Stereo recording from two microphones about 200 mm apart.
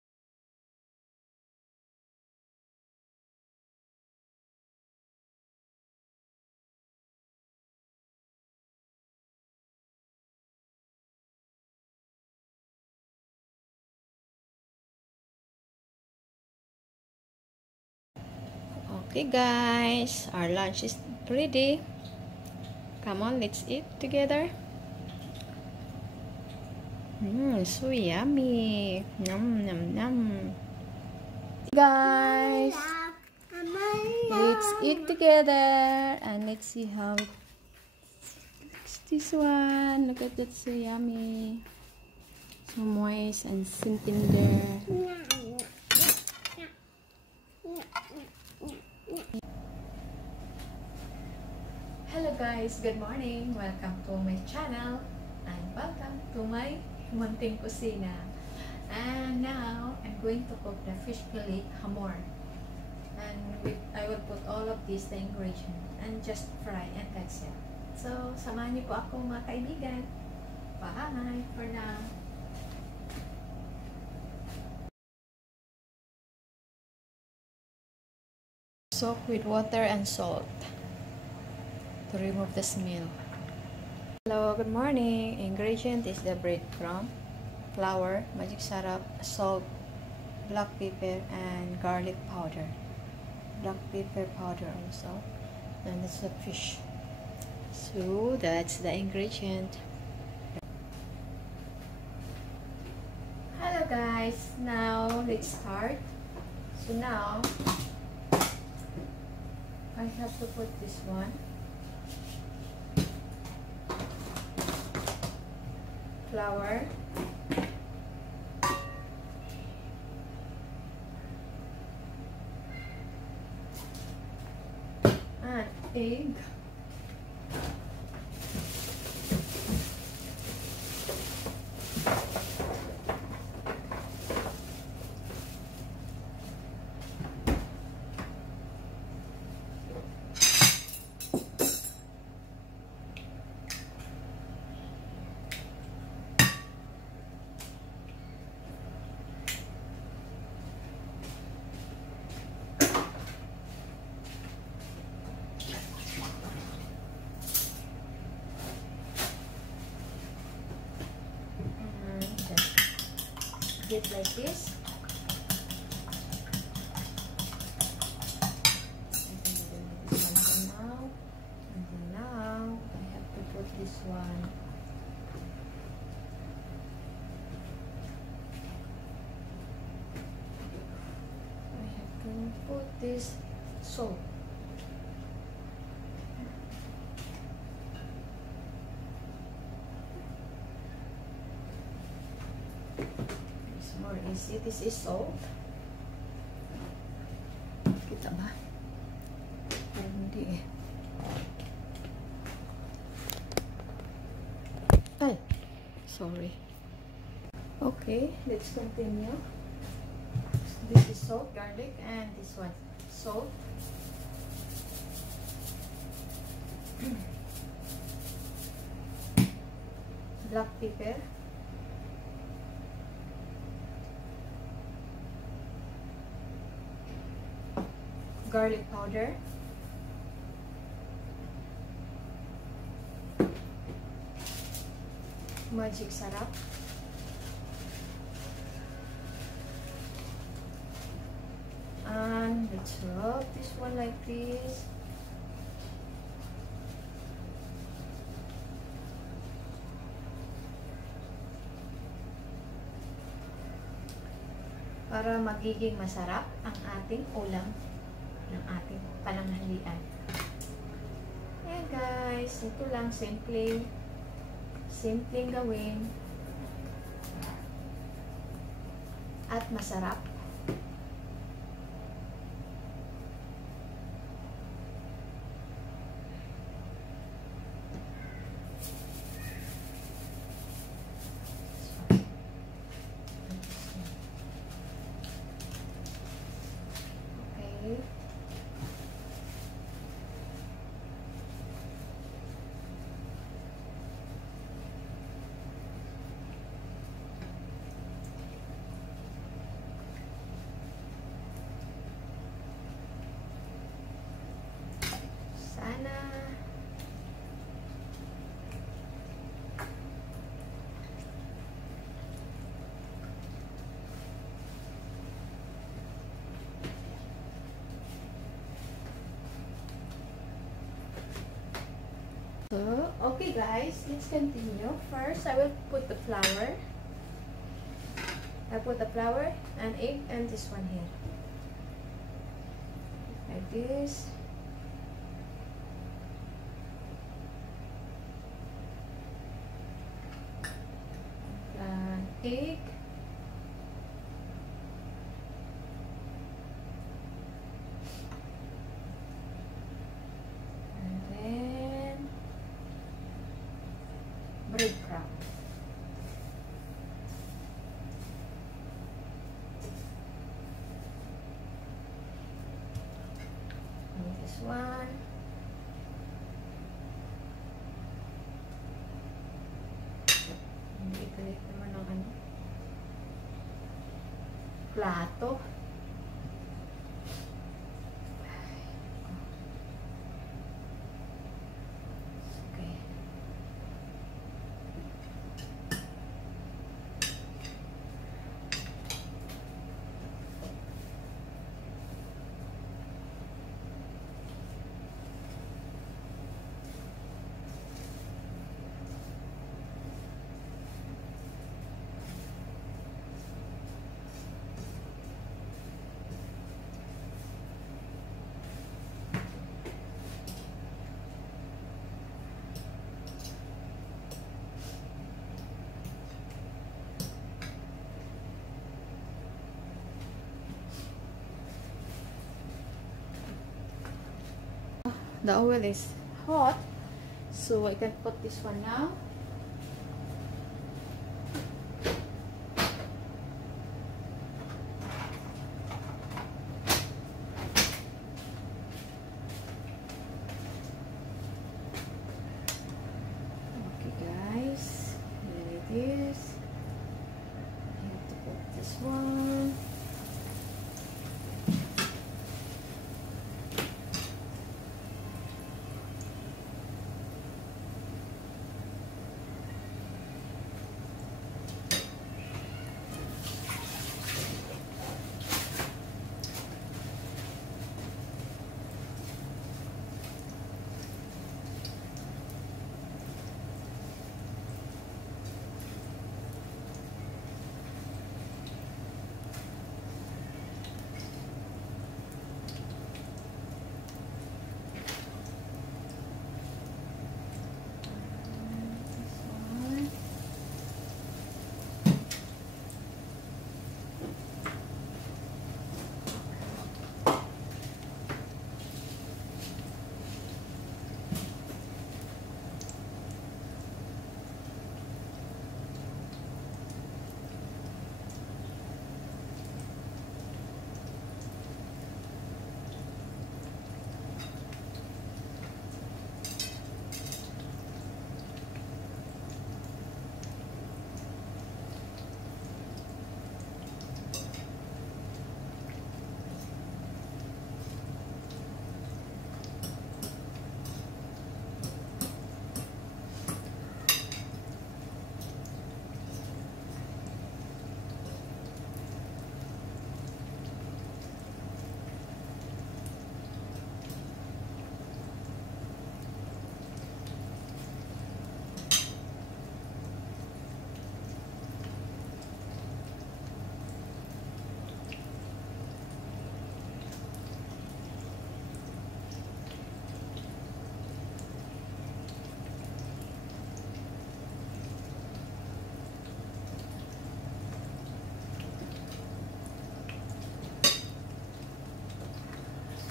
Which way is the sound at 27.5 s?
5° left (ahead or behind).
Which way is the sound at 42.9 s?
20° right (ahead or behind).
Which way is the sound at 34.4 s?
20° right (ahead or behind).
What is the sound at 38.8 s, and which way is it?
Speech, 35° right (ahead or behind).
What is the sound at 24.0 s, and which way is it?
Speech, 5° left (ahead or behind).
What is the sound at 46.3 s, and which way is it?
Clink, 20° right (ahead or behind).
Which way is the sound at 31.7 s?
20° right (ahead or behind).